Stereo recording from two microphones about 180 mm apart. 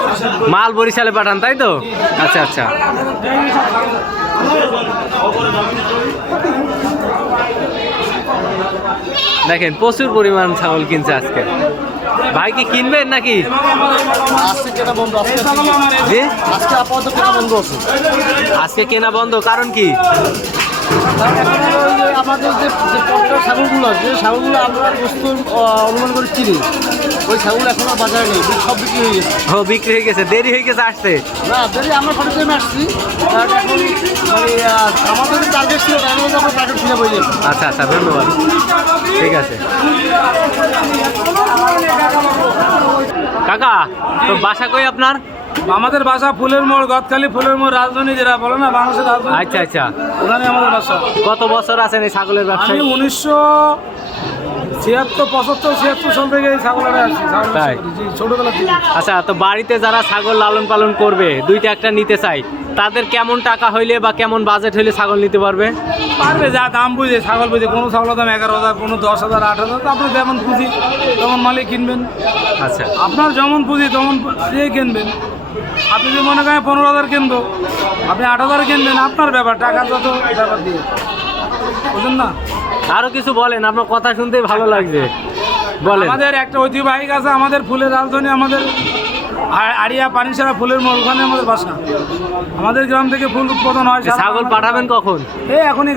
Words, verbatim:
মাল বরিশালে পাঠান তাই তো? আচ্ছা আচ্ছা। দেখেন প্রচুর পরিমাণ ছাগল কিনছে আজকে। ভাই কি কিনবেন নাকি? আজকে কেনা বন্ধ, কারণ কি? আমাদের যে ছাগলগুলো আছে ছাগলগুলো আমরা বস্তু অনুমান করে চিনি, ওই ছাগল এখন আর বাজারে নেই, সব বিক্রি হয়ে গেছে। ও বিক্রি হয়ে গেছে, দেরি হয়ে গেছে আসতে? না দেরি, আমরা ফটো টাইমে আসছি, এখন মানে আমাদের টার্গেট ছিল যখন টার্গেট ফিরে হয়ে যাবে। আচ্ছা আচ্ছা, ধন্যবাদ, ঠিক আছে। কাকা তো বাসা কই আপনার? আমাদের বাসা ফুলের মোড়, গদখালি ফুলের মোড়, রাজধানী যেটা বলে না বাংলাদেশের রাজধানী। আচ্ছা আচ্ছা, ওখানে আমাদের বাসা। কত বছর আছেন এই ছাগলের ব্যবসায়? আমি উনিশশো ছিয়াত্তর পঁচাত্তর ছিয়াত্তর সাল থেকে এই ছাগলের আছি, ছোটবেলা থেকে। আচ্ছা, তো বাড়িতে যারা ছাগল লালন পালন করবে, দুইটা একটা নিতে চাই, তাদের কেমন টাকা হইলে বা কেমন বাজেট হইলে ছাগল নিতে পারবে? পারবে, যা দাম বুঝে ছাগল বুঝে। কোনো ছাগলের দাম এগারো হাজার, কোনো দশ হাজার, আট হাজার, আপনি যেমন পুঁজি তেমন মালিক কিনবেন। আচ্ছা, আপনার যেমন পুঁজি তেমন দিয়ে কিনবেন। আপনি যদি মনে করেন পনেরো হাজার কিনবো, আপনি আট হাজার কিনবেন, আপনার ব্যাপার, টাকা যত ব্যাপার দিয়ে, বুঝলেন না? আরো কিছু বলেন, আপনার কথা শুনতে ভালো লাগছে, বলেন। আমাদের একটা ঐতিহ্যবাহী আছে, আমাদের ফুলের রাজধানী, আমাদের আড়িয়া পানিসারা ফুলের মোড়, ওখানে আমাদের বাসা। আমাদের গ্রাম থেকে ফুল উৎপাদন হয়। ছাগল পাঠাবেন কখন? এই এখনই।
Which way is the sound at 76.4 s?
Centre (ahead or behind).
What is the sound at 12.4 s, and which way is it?
A man's voice, 10° left (ahead or behind).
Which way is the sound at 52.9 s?
5° right (ahead or behind).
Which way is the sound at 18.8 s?
30° left (ahead or behind).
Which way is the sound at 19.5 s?
15° left (ahead or behind).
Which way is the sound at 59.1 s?
Centre (ahead or behind).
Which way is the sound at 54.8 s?
Centre (ahead or behind).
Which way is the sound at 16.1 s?
10° left (ahead or behind).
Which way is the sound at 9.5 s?
5° left (ahead or behind).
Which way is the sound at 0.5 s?
5° left (ahead or behind).